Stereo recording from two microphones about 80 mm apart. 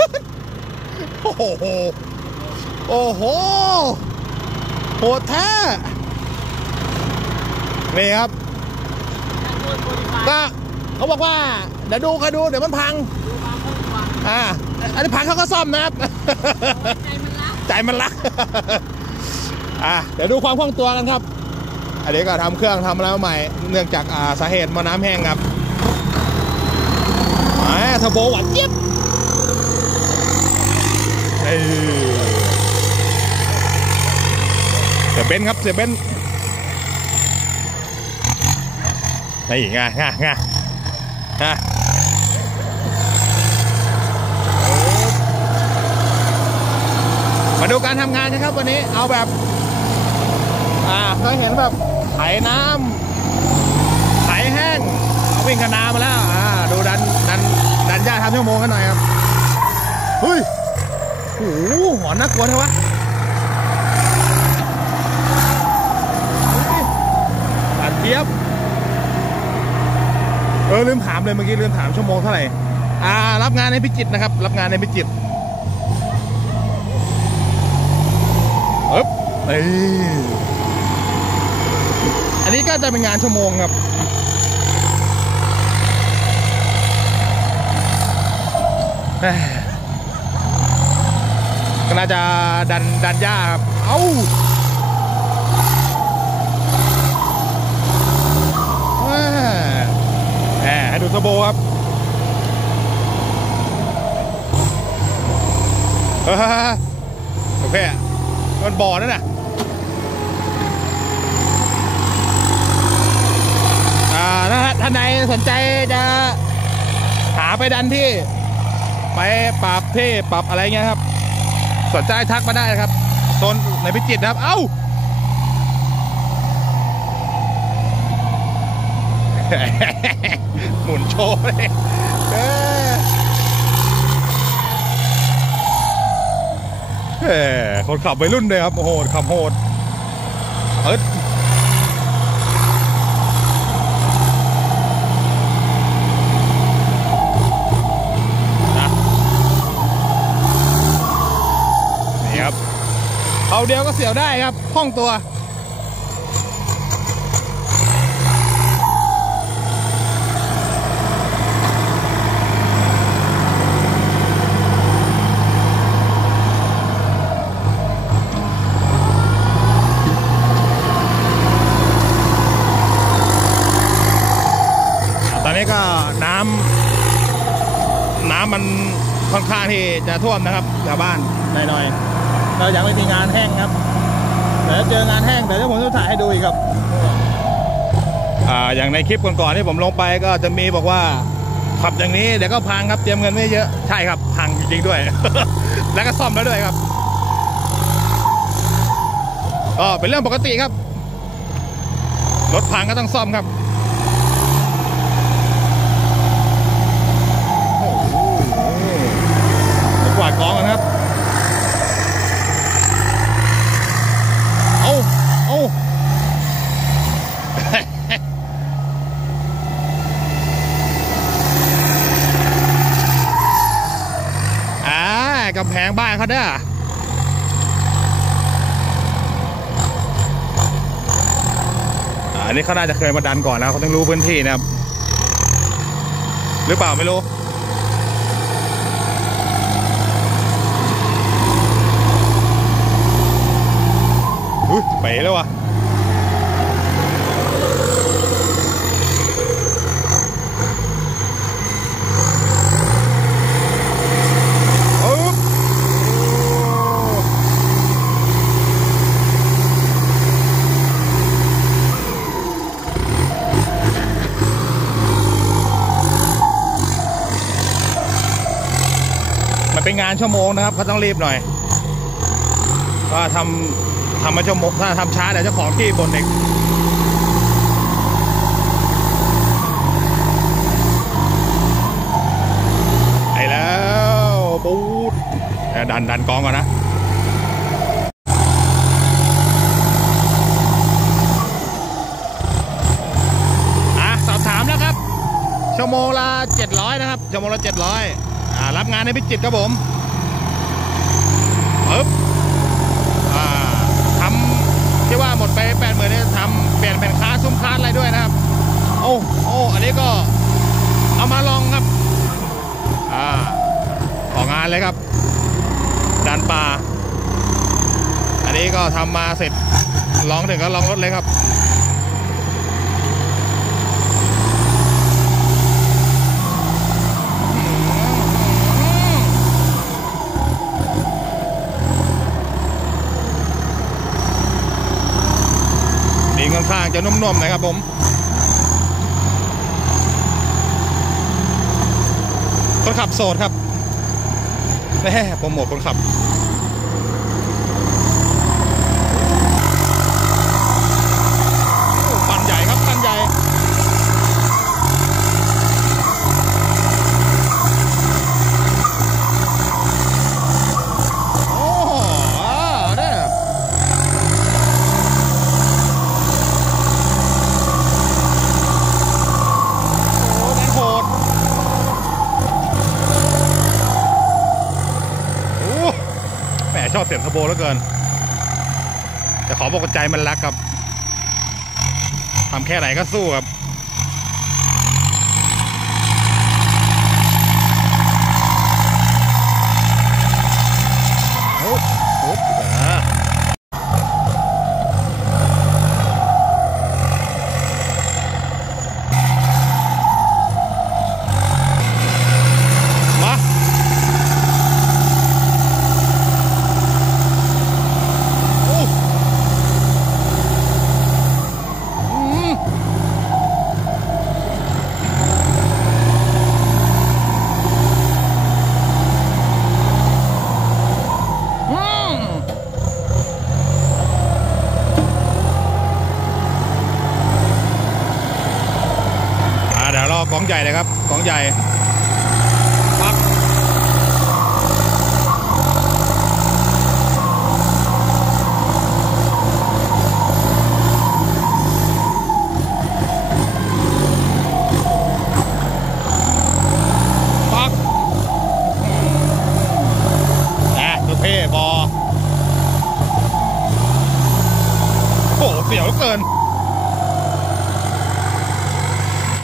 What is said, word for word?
โอ้โหโอ้โหโหดแท้นี่ครับก็เขาบอกว่าเดี๋ยวดูใครดูเดี๋ยวมันพังอ่าอันนี้พังเขาก็ซ่อมนะครับใจมันรักอ่าเดี๋ยวดูความคล่องตัวกันครับอันนี้ก็ทำเครื่องทำอะไรใหม่เนื่องจากอ่าสาเหตุมาน้ำแห้งครับอ่าเทอร์โบหวานเจี๊ยบเสียเบนครับเสียเบนนี่ไงไงไงฮะมาดูการทำงานนะครับวันนี้เอาแบบอ่าเคยเห็นแบบไถน้ำไถแห้งเอาวิ่งกันน้ำมาแล้วอ่าดูดันดันดันหญ้าทำชั่วโมงกันหน่อยครับเฮ้ยโอ้โหหอนน่ากลัวเท่าวะตัดเจี๊ยบเออลืมถามเลยเมื่อกี้ลืมถามชั่วโมงเท่าไหร่อ่ารับงานในพิจิตรนะครับรับงานในพิจิตรเอ๊บเอ้ยอันนี้ก็จะเป็นงานชั่วโมงครับก็น่าจะดันดันหญ้าครับเอ้าแหมให้ดูเทอร์โบครับโอเคมันบ่อนั่นน่ะอ่าถ้าท่านใดสนใจจะหาไปดันที่ไปปรับที่ปรับอะไรเงี้ยครับสนใจทักมาได้ครับโซนในพิจิตรนะครับเอ้าหมุนโชว์เลยเออเออคนขับวัยรุ่นเลยครับโหดขับโหดเอิร์ดนี่ครับเอาเดียวก็เสียวได้ครับคล่องตัวก็น้ำน้ำมันค่อนข้างที่จะท่วมนะครับชาวบ้านหน่อยๆเราอยากไปที่งานแห้งครับเดี๋ยวเจองานแห้งเดี๋ยวผมจะถ่ายให้ดูอีกครับอ่าอย่างในคลิปก่อนๆที่ผมลงไปก็จะมีบอกว่าขับอย่างนี้เดี๋ยวก็พังครับเตรียมเงินไม่เยอะใช่ครับพังจริงๆด้วย แล้วก็ซ่อมแล้วด้วยครับก็เป็นเรื่องปกติครับรถพังก็ต้องซ่อมครับกวาดกองกันครับเอาเอาอ่ากำแพงบ้านเขาเด้ออันนี้เขาน่าจะเคยมาดันก่อนแล้วเขาต้องรู้พื้นที่นะครับหรือเปล่าไม่รู้ เป๋แล้ววะมันเป็นงานชั่วโมงนะครับเขาต้องรีบหน่อยว่าทำทำมาชั่วโมงถ้าทำช้าเดี๋ยวเจ้าของที่บ่นเองไอ้แล้วปูดดันดันกองก่อนนะอ่ะสอบถามแล้วครับชั่วโมงละเจ็ดร้อยนะครับชั่วโมงละเจ็ดร้อยอ่ารับงานในพิจิตรครับผมปึ๊บอ่าทำที่ว่าหมดไปแปดหมื่นเนี่ยทำเปลี่ยนเป็นคาซุ้มคาอะไรด้วยนะครับโอ้โอ้อันนี้ก็เอามาลองครับอ่าออกงานเลยครับดันป่าอันนี้ก็ทำมาเสร็จลองถึงก็ลองรถเลยครับค่อนข้างจะนุ่มๆนะครับผมคนขับโสดครับแม่โปรโมทคนขับปั่นใหญ่ครับปั่นใหญ่ชอบเสียงเทอร์โบแล้วเกินแต่ขอบอกใจมันรักครับทำแค่ไหนก็สู้ครับโอ้โหกองใหญ่เลยครับกองใหญ่ปั๊บปั๊บแอะตัวเพ่บอโอ้เสียวเหลือเกิน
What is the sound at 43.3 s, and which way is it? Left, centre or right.
Vehicle, centre.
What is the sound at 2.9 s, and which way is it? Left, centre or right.
Speech, left.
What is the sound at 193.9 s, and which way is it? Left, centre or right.
Speech, left.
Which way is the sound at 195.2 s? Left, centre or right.
Centre.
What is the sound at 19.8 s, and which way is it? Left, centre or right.
Speech, left.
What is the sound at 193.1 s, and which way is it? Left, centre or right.
Speech, left.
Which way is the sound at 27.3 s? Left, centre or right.
Centre.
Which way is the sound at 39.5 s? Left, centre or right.
Centre.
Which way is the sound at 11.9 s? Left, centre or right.
Left.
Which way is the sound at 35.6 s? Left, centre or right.
Centre.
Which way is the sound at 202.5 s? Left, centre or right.
Centre.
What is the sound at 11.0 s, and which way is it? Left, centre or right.
Speech, left.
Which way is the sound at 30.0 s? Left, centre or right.
Centre.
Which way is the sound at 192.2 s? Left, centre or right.
Centre.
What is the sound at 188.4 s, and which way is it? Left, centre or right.
Speech, centre.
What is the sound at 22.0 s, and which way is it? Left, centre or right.
Speech, left.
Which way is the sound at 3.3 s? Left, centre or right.
Left.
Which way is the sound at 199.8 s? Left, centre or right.
Centre.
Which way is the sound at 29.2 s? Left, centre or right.
Centre.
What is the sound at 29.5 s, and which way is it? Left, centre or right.
Vehicle, left.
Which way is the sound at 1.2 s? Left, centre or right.
Left.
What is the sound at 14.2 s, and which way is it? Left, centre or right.
Speech, left.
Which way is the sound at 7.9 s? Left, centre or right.
Left.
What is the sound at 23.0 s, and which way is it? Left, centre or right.
Speech, left.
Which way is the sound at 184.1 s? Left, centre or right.
Centre.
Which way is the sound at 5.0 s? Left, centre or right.
Left.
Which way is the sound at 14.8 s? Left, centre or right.
Left.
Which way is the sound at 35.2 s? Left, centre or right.
Centre.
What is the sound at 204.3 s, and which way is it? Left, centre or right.
Vehicle, centre.